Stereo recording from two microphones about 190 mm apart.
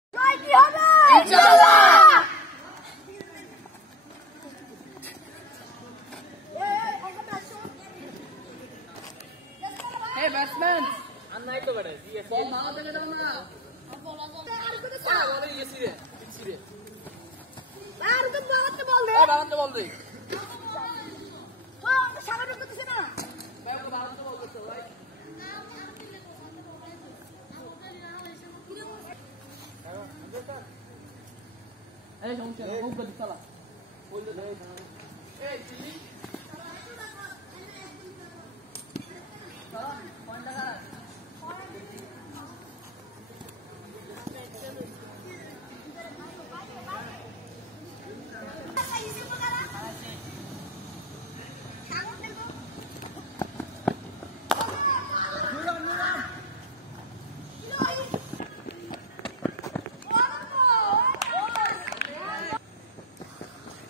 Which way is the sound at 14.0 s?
30° right (ahead or behind).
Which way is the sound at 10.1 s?
45° right (ahead or behind).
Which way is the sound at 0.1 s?
10° left (ahead or behind).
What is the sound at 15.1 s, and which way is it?
Music, 60° right (ahead or behind).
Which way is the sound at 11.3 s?
60° right (ahead or behind).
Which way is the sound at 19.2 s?
10° right (ahead or behind).